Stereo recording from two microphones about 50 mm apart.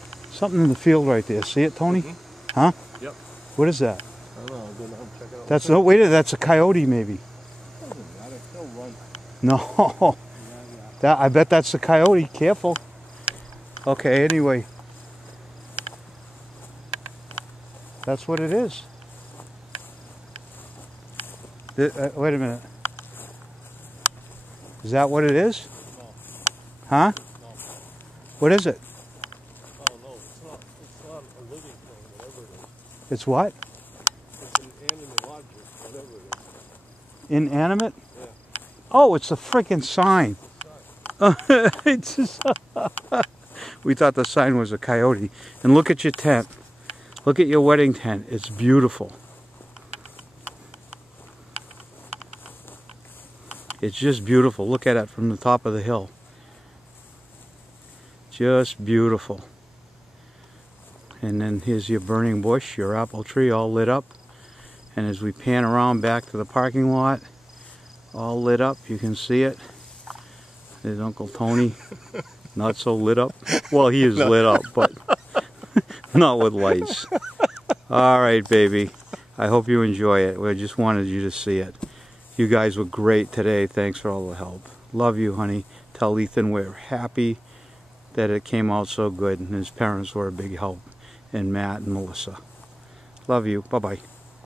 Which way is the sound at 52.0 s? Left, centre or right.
Left.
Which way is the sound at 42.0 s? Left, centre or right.
Centre.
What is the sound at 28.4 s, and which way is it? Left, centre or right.
Speech, centre.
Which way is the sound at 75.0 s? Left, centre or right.
Centre.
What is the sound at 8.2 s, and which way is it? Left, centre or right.
Vehicle, centre.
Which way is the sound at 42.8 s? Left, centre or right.
Left.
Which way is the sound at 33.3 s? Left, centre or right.
Centre.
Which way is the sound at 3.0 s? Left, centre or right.
Centre.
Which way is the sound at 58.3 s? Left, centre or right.
Centre.